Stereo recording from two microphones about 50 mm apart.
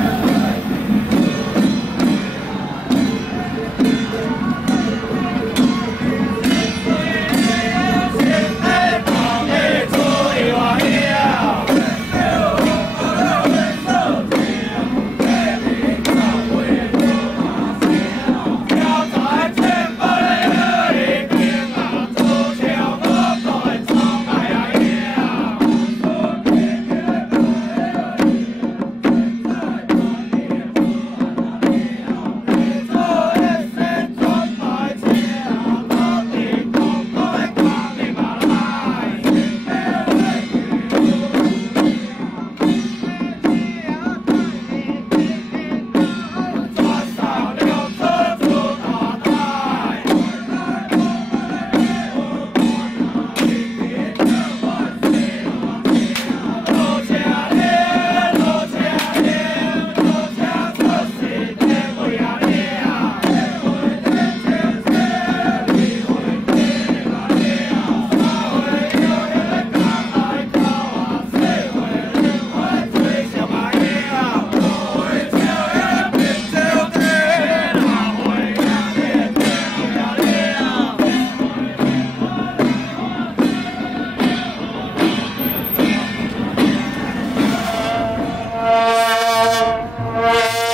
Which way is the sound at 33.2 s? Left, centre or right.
Centre.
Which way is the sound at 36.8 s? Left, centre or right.
Centre.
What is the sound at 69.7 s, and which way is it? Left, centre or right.
Music, centre.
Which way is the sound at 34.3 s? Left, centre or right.
Left.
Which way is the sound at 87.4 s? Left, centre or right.
Centre.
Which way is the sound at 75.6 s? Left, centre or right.
Centre.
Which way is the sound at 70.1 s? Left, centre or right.
Left.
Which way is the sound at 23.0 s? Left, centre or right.
Centre.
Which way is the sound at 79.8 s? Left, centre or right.
Left.